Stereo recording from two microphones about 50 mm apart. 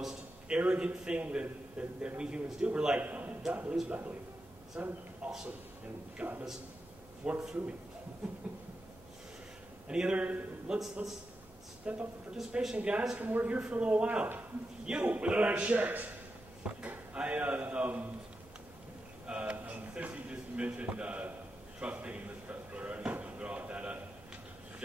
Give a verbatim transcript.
most arrogant thing that, that, that we humans do. We're like, oh, God believes what I believe. So I'm awesome, and God must work through me. Any other, let's, let's step up for participation, guys. Come over here for a little while. You with a red shirt. I, uh, um, uh, um, since you just mentioned uh, trusting and mistrust, or I just want to throw out that, uh,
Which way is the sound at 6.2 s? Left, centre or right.
Right.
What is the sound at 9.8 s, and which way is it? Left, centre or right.
A man's voice, centre.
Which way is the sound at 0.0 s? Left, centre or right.
Centre.